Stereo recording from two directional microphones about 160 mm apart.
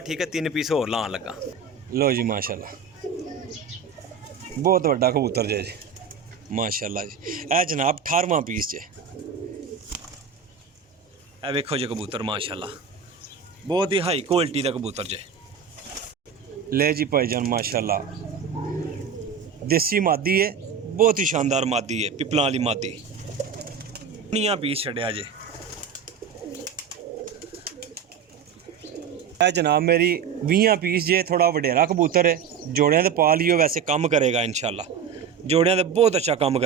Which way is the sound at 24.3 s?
45° right (ahead or behind).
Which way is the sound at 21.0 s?
60° right (ahead or behind).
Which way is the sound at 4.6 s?
65° right (ahead or behind).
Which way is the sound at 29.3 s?
90° right.